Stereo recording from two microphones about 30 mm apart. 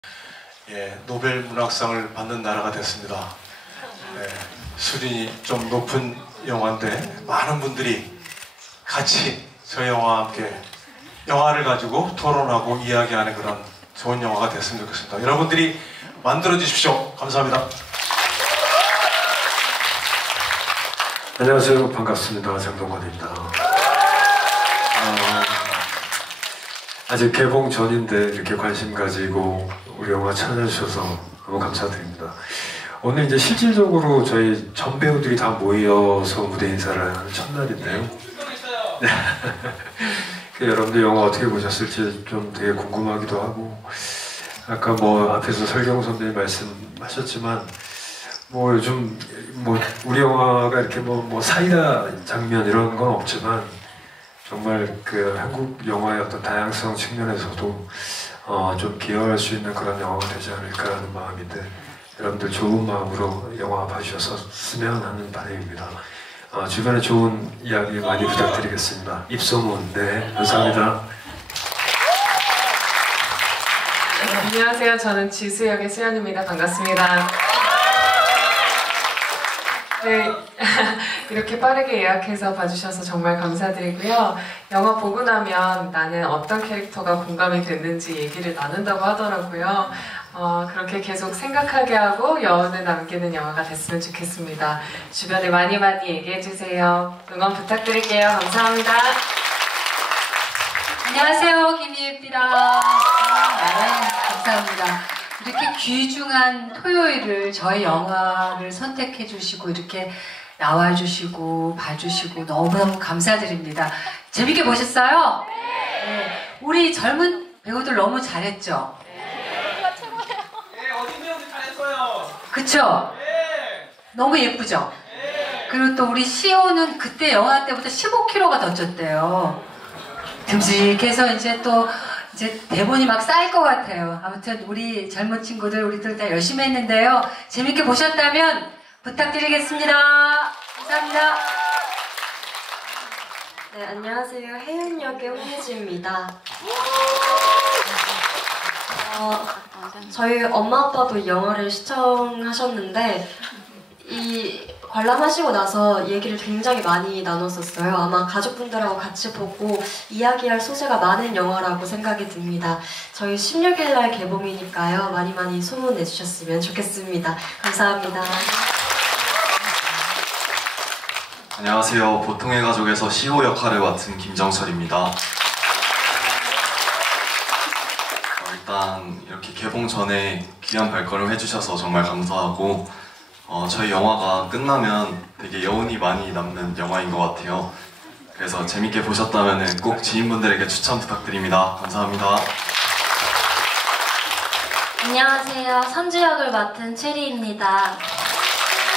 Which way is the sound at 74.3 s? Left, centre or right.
Centre.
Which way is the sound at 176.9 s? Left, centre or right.
Centre.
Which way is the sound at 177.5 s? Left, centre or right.
Centre.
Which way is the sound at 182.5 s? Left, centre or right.
Centre.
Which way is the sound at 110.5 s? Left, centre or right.
Centre.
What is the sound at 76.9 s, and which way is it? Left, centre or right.
Applause, centre.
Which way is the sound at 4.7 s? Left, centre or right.
Centre.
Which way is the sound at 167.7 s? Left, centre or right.
Centre.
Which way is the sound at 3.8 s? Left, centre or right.
Centre.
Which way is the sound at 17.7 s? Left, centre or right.
Centre.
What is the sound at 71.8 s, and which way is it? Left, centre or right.
Applause, centre.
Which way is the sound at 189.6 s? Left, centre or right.
Centre.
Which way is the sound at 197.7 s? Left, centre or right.
Centre.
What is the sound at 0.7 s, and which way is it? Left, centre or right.
A man's voice, centre.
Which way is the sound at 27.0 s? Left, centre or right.
Centre.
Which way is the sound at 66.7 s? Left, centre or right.
Centre.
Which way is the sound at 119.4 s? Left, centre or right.
Centre.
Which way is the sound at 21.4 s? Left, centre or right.
Centre.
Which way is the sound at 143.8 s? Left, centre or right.
Centre.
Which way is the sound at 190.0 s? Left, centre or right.
Centre.